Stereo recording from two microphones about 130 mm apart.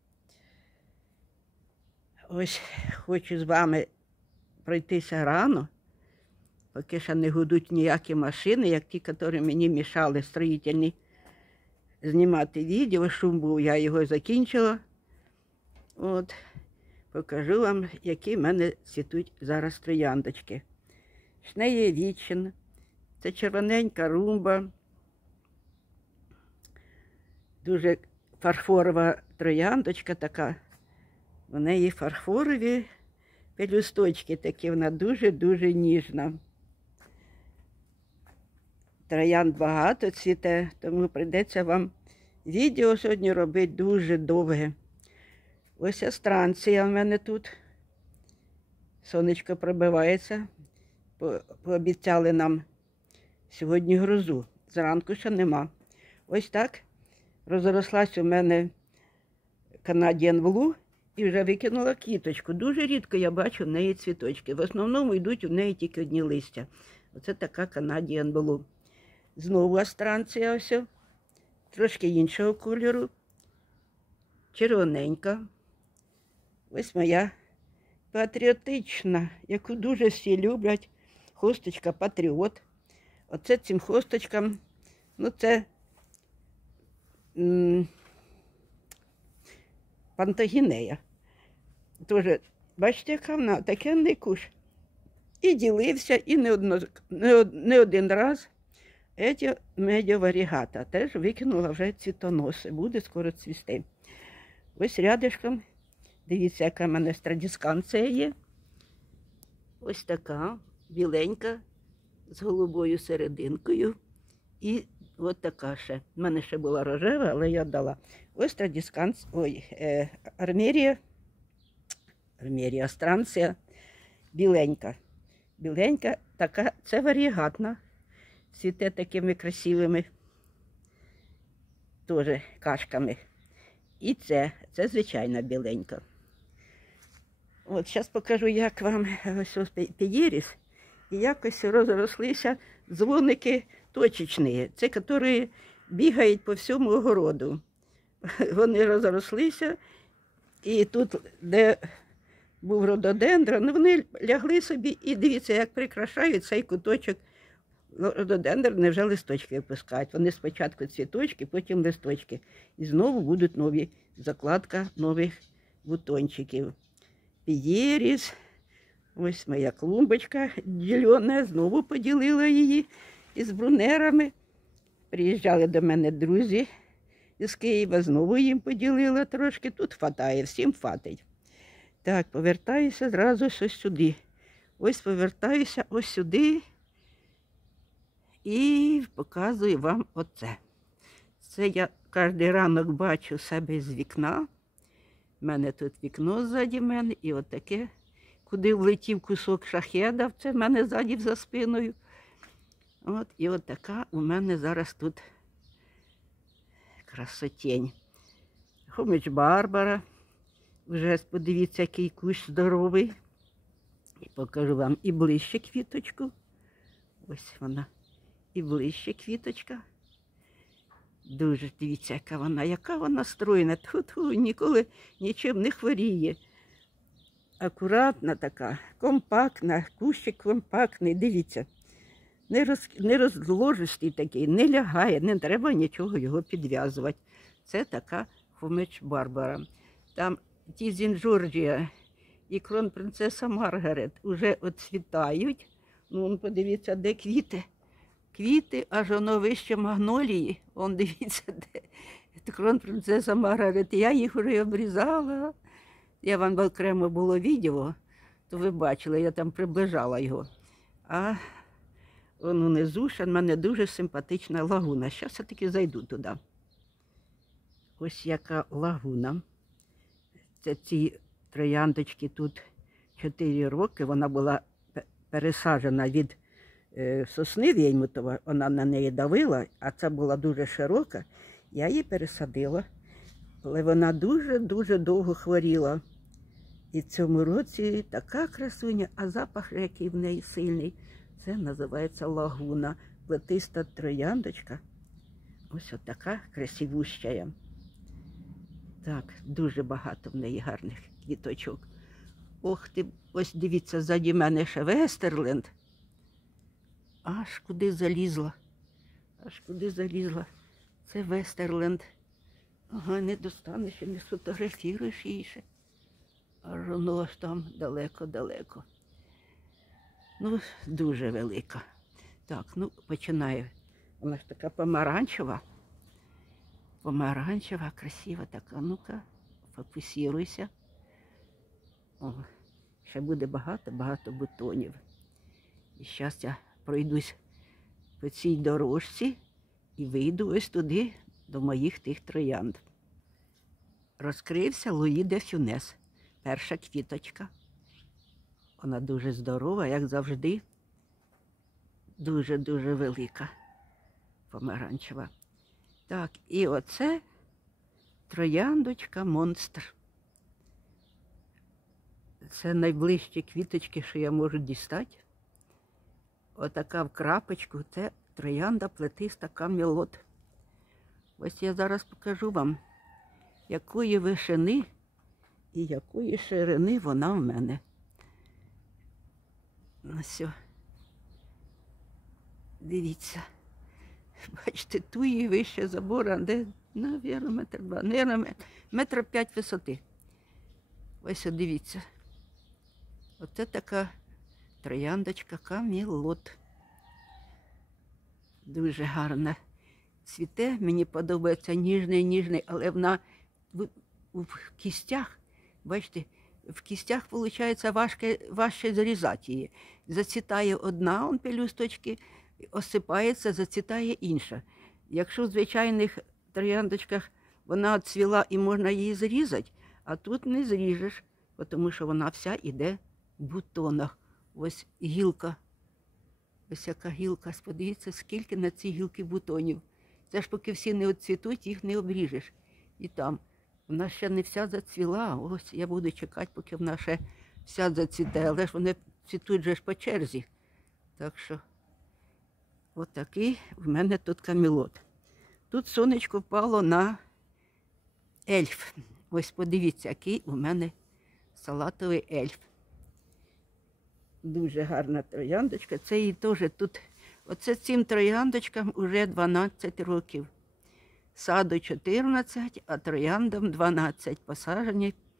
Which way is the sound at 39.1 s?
10° left (ahead or behind).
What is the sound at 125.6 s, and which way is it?
Speech, 10° left (ahead or behind).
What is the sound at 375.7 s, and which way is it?
Speech, 25° right (ahead or behind).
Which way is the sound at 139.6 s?
15° left (ahead or behind).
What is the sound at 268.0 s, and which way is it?
Speech, 5° left (ahead or behind).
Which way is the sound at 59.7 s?
5° left (ahead or behind).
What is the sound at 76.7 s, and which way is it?
Speech, centre (ahead or behind).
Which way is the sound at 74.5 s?
5° left (ahead or behind).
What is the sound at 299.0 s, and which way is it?
Speech, 10° left (ahead or behind).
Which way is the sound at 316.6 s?
5° right (ahead or behind).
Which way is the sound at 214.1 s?
10° left (ahead or behind).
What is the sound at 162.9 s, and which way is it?
A man's voice, 15° left (ahead or behind).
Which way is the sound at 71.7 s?
5° left (ahead or behind).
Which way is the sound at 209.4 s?
10° left (ahead or behind).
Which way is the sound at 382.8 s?
Centre (ahead or behind).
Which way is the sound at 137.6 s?
5° left (ahead or behind).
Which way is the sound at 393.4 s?
Centre (ahead or behind).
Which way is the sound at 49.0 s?
5° left (ahead or behind).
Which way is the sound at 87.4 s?
Centre (ahead or behind).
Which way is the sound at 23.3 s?
10° left (ahead or behind).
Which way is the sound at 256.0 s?
Centre (ahead or behind).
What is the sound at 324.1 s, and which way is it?
Speech, 15° right (ahead or behind).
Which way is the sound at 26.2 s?
10° left (ahead or behind).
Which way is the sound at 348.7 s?
10° right (ahead or behind).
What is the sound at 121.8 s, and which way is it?
Tick-tock, 5° left (ahead or behind).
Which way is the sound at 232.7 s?
15° left (ahead or behind).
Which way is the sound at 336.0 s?
5° right (ahead or behind).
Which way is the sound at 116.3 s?
10° left (ahead or behind).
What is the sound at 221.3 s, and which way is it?
Speech, 5° left (ahead or behind).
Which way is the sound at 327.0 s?
Centre (ahead or behind).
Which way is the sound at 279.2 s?
20° left (ahead or behind).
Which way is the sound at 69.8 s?
5° right (ahead or behind).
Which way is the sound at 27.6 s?
10° left (ahead or behind).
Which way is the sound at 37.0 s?
25° right (ahead or behind).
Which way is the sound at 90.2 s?
Centre (ahead or behind).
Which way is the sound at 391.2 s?
Centre (ahead or behind).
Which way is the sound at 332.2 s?
15° right (ahead or behind).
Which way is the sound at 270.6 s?
10° left (ahead or behind).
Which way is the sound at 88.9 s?
Centre (ahead or behind).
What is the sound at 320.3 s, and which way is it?
Speech, centre (ahead or behind).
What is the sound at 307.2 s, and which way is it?
Speech, centre (ahead or behind).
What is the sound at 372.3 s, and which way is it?
Speech, 10° right (ahead or behind).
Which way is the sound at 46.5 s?
5° left (ahead or behind).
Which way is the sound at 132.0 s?
10° left (ahead or behind).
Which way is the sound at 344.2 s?
5° right (ahead or behind).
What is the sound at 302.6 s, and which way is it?
Speech, centre (ahead or behind).